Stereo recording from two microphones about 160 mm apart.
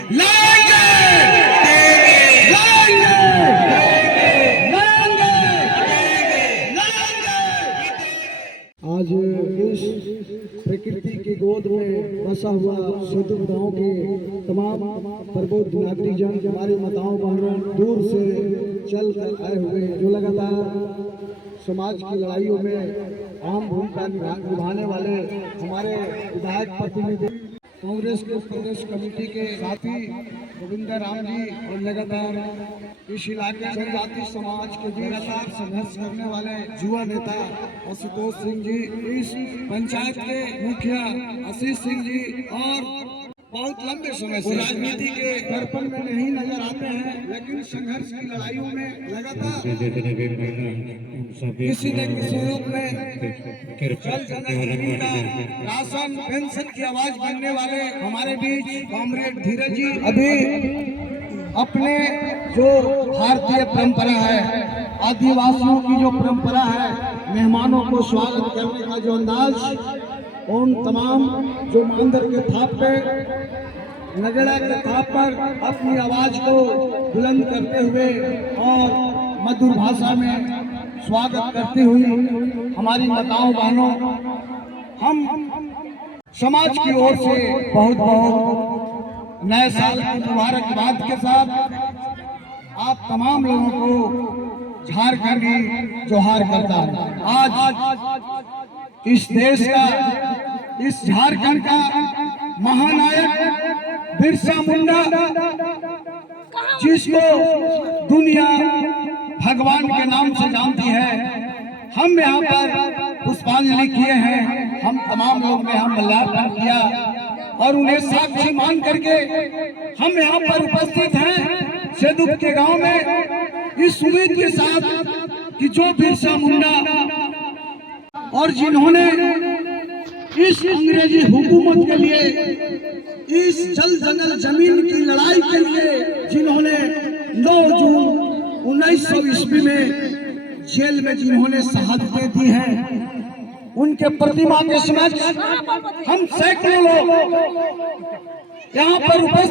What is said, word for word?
आज इस प्रकृति की गोद में बसा हुआ सोतुर गांव के तमाम प्रबुद्ध नागरिकजन, हमारी माताओं बहनों, दूर से चल कर आए हुए जो लगातार समाज की लड़ाइयों में अहम भूमिका निभाने वाले हमारे विधायक प्रतिनिधि कांग्रेस के प्रदेश कमेटी के साथी गोविंदा राम जी और लगातार इस इलाके जनजाति समाज के लगातार संघर्ष करने वाले युवा नेता आशुतोष सिंह जी, इस पंचायत के मुखिया आशीष सिंह जी और बहुत लंबे समय से राजनीति के दर्पण में नहीं नजर आते हैं, लेकिन संघर्ष की लड़ाइयों में लगातार किसी न किसी रूप में राशन पेंशन की आवाज बनने वाले हमारे बीच कॉमरेड धीरज जी अभी अपने जो भारतीय परंपरा है, आदिवासियों की जो परंपरा है, मेहमानों को स्वागत करने का जो अंदाज, उन तमाम जो मंदिर के थाप पे नगड़ा के थाप पर अपनी आवाज को बुलंद करते हुए और मधुर भाषा में स्वागत करती हुई हमारी माताओं बहनों, हम समाज की ओर से बहुत बहुत नए साल की मुबारकबाद के साथ आप तमाम लोगों को झारखंडी जोहार करता हूँ। आज इस देश का, इस झारखंड का महानायक बिरसा मुंडा, जिसको दुनिया भगवान के नाम से जानती है, हम यहाँ पर पुष्पांजलि किए हैं, हम तमाम लोग ने हम माल्यार्पण किया और उन्हें साक्षी मान करके हम यहाँ पर उपस्थित हैं सेदुप के गांव में, इस उम्मीद के साथ कि जो बिरसा मुंडा और जिन्होंने इस अंग्रेजी हुकूमत के लिए, इस जल जंगल जमीन की लड़ाई के लिए, जिन्होंने नौ जून उन्नीस सौ ईस्वी में जेल में जिन्होंने शहादतें दी हैं, उनके प्रतिमा के समक्ष हम सैकड़ों लोग यहाँ पर उपस्थित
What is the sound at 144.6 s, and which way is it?
A man's voice, 75° left (ahead or behind).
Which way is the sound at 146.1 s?
90° left.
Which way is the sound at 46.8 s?
55° right (ahead or behind).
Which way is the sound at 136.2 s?
90° right.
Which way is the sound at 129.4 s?
60° right (ahead or behind).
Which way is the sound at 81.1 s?
40° right (ahead or behind).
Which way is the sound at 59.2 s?
75° left (ahead or behind).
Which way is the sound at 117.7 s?
90° left.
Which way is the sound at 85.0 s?
90° left.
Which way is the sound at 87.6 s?
50° left (ahead or behind).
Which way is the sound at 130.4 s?
55° right (ahead or behind).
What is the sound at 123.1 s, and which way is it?
A man's voice, 80° left.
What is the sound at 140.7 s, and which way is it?
A man's voice, 90° right.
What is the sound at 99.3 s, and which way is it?
A man's voice, 90° left.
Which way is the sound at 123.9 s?
90° left.